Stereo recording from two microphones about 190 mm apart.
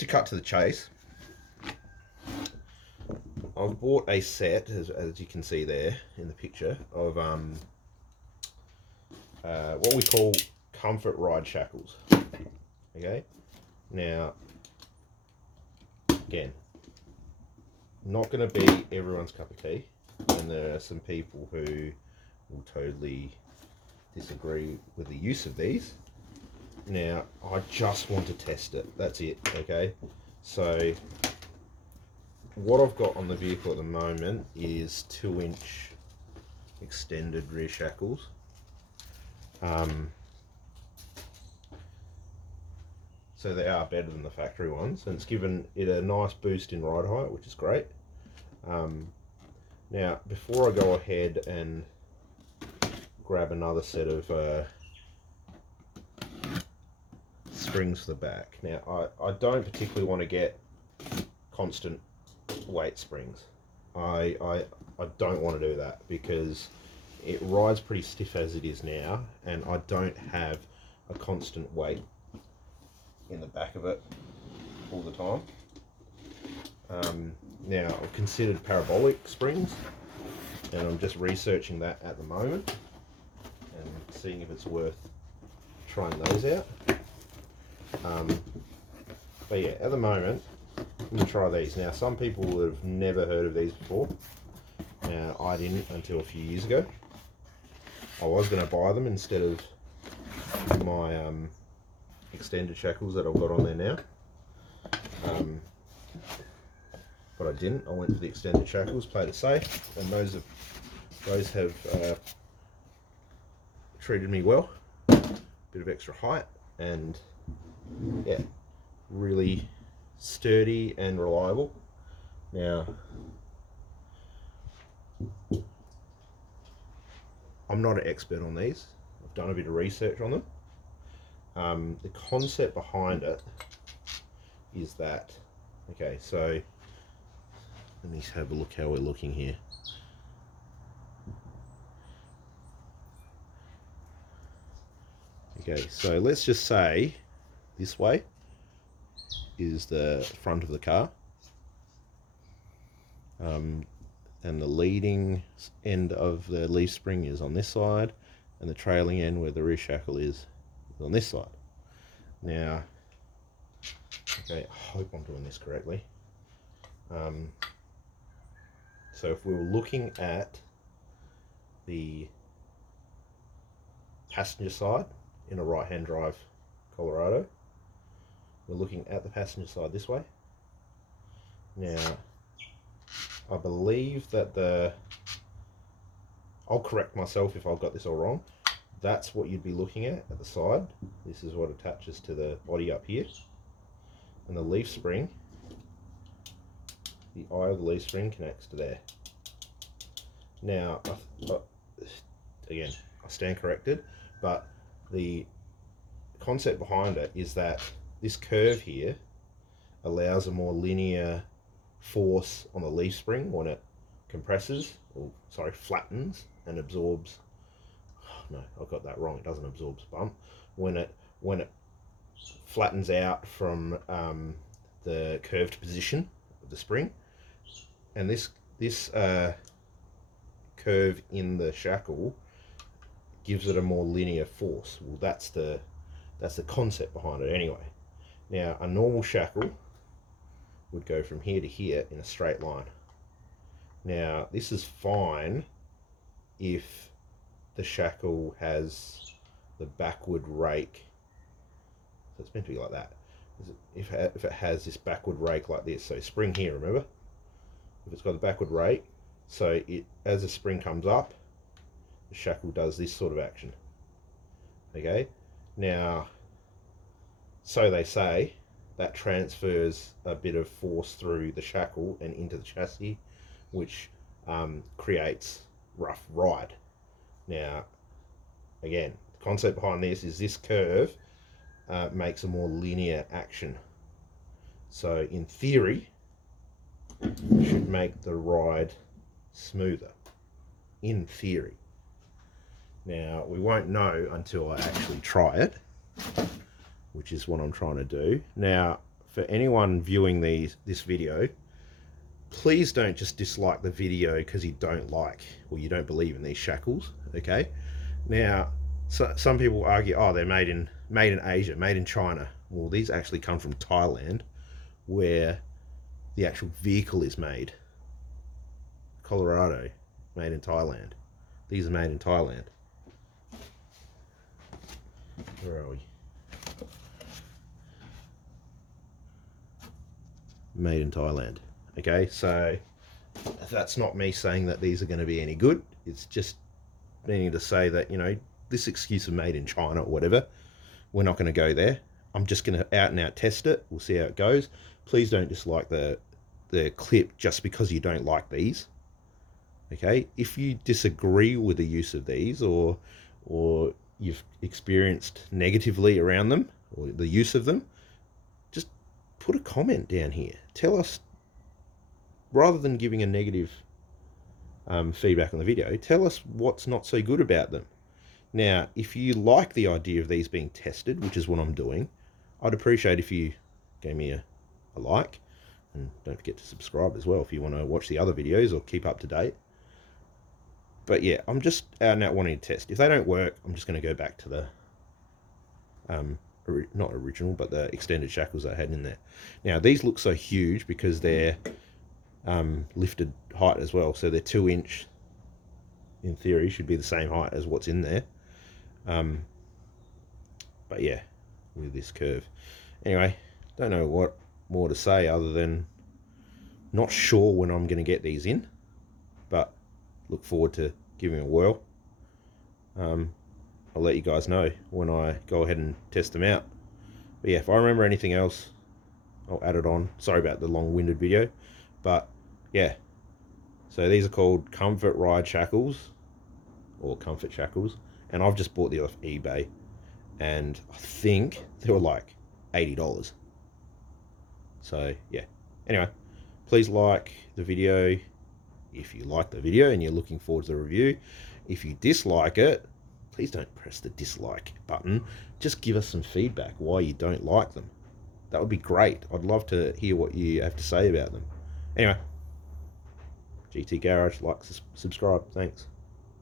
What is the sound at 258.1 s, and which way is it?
Speech, 40° left (ahead or behind).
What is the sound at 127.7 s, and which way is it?
Speech, 65° left (ahead or behind).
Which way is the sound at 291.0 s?
45° left (ahead or behind).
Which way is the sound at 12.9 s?
45° left (ahead or behind).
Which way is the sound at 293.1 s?
45° left (ahead or behind).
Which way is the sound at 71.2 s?
30° left (ahead or behind).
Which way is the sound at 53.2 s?
30° left (ahead or behind).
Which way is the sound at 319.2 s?
50° left (ahead or behind).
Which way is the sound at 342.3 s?
45° left (ahead or behind).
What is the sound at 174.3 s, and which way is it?
Speech, 40° left (ahead or behind).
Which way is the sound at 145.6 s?
45° left (ahead or behind).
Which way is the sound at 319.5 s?
50° left (ahead or behind).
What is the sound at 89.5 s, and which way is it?
Speech, 30° left (ahead or behind).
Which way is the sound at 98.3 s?
45° left (ahead or behind).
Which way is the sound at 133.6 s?
10° left (ahead or behind).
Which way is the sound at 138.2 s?
60° left (ahead or behind).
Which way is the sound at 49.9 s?
35° left (ahead or behind).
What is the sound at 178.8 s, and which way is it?
Speech, 40° left (ahead or behind).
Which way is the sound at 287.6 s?
35° left (ahead or behind).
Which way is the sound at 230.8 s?
45° left (ahead or behind).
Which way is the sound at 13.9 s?
40° left (ahead or behind).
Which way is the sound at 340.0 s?
30° left (ahead or behind).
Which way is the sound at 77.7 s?
30° left (ahead or behind).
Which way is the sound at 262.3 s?
40° left (ahead or behind).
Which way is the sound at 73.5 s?
5° left (ahead or behind).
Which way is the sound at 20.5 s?
30° left (ahead or behind).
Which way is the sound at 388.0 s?
40° left (ahead or behind).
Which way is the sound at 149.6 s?
45° left (ahead or behind).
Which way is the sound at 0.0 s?
45° left (ahead or behind).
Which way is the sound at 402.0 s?
40° left (ahead or behind).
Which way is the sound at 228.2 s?
45° left (ahead or behind).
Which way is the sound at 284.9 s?
35° left (ahead or behind).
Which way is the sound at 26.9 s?
35° left (ahead or behind).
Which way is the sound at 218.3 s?
40° left (ahead or behind).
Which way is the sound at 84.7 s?
10° left (ahead or behind).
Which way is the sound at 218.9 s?
40° left (ahead or behind).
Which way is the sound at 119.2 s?
45° left (ahead or behind).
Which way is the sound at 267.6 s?
40° left (ahead or behind).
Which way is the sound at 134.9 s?
40° left (ahead or behind).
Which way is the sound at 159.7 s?
50° left (ahead or behind).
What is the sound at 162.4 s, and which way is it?
Speech, 60° left (ahead or behind).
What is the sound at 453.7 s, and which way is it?
Speech, 40° left (ahead or behind).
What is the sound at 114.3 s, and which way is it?
Speech, 60° left (ahead or behind).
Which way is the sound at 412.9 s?
40° left (ahead or behind).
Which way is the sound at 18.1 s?
30° left (ahead or behind).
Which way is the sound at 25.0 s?
40° left (ahead or behind).